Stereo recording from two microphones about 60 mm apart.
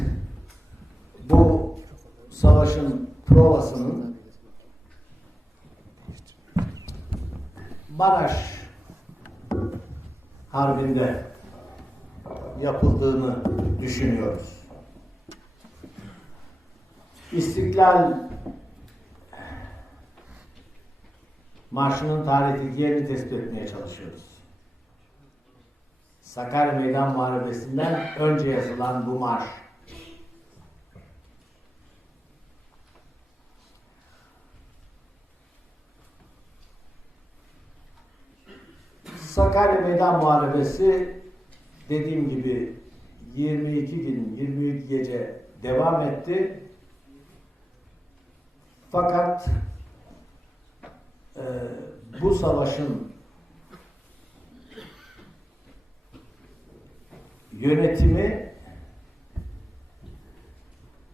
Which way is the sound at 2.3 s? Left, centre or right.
Left.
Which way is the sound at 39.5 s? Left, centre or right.
Left.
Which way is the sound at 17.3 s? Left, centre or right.
Left.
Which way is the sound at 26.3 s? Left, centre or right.
Left.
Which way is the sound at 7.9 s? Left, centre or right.
Left.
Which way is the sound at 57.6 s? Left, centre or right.
Left.